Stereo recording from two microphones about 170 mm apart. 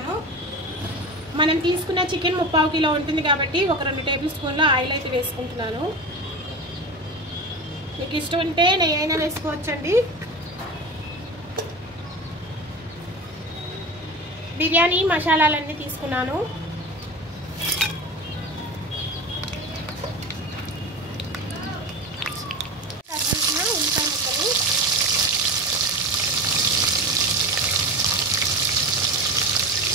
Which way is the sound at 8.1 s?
30° right (ahead or behind).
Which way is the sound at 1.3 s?
30° right (ahead or behind).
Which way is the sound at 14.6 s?
10° right (ahead or behind).